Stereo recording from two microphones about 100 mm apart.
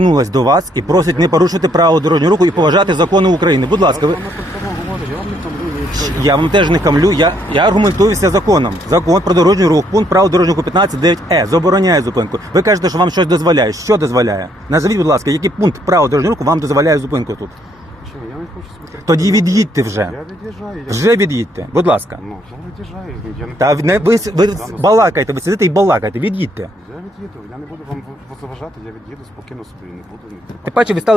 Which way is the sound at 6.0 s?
45° right (ahead or behind).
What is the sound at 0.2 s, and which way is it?
Speech, 35° right (ahead or behind).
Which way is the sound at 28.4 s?
Centre (ahead or behind).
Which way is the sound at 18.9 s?
35° right (ahead or behind).